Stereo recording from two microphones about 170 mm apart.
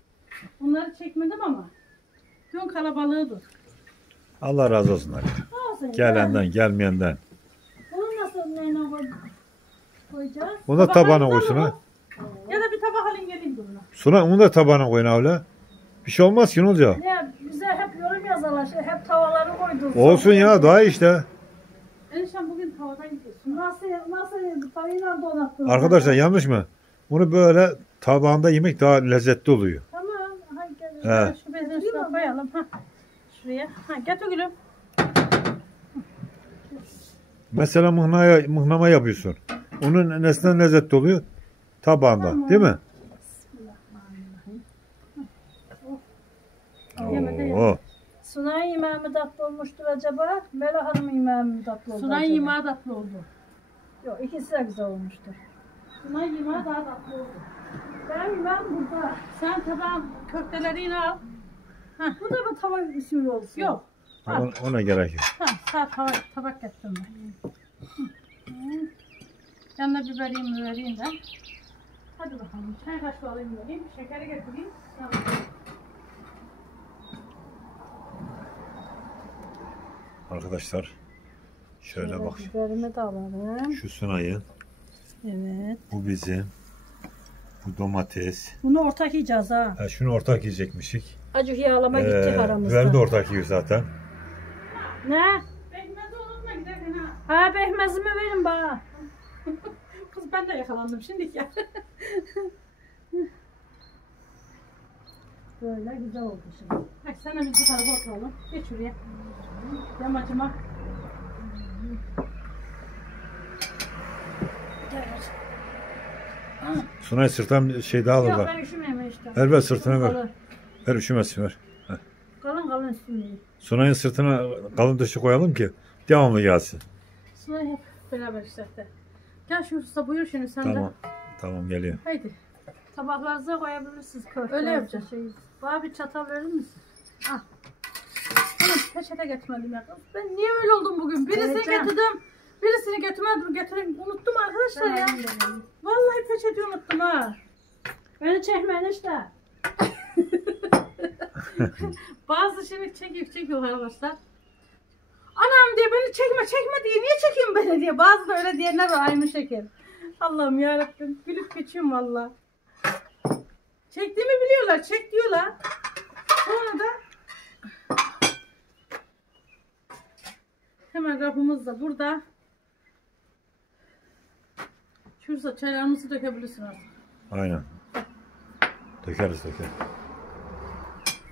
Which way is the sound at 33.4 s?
5° left (ahead or behind).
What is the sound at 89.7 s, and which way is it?
Speech, 5° right (ahead or behind).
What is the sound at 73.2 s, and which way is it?
A woman's voice, 30° left (ahead or behind).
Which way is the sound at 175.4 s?
20° left (ahead or behind).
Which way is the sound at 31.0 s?
5° right (ahead or behind).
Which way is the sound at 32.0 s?
10° right (ahead or behind).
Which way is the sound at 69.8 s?
10° right (ahead or behind).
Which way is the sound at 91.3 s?
35° right (ahead or behind).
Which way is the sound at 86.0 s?
5° right (ahead or behind).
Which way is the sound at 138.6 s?
20° left (ahead or behind).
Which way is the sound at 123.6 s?
5° right (ahead or behind).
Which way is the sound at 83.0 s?
15° right (ahead or behind).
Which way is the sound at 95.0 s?
20° right (ahead or behind).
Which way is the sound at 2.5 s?
5° left (ahead or behind).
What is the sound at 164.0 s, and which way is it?
Speech, 20° left (ahead or behind).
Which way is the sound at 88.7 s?
50° right (ahead or behind).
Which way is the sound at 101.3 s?
45° right (ahead or behind).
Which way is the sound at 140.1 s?
15° left (ahead or behind).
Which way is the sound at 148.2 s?
75° right (ahead or behind).